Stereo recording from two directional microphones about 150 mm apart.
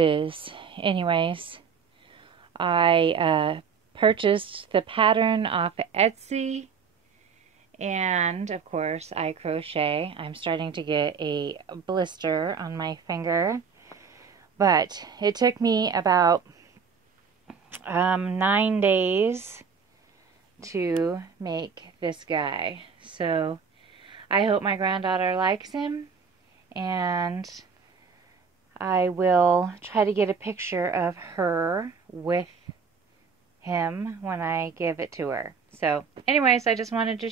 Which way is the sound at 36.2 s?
45° left (ahead or behind).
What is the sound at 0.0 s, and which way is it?
Speech, 35° right (ahead or behind).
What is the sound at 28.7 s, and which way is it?
Speech, 20° right (ahead or behind).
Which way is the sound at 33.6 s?
20° right (ahead or behind).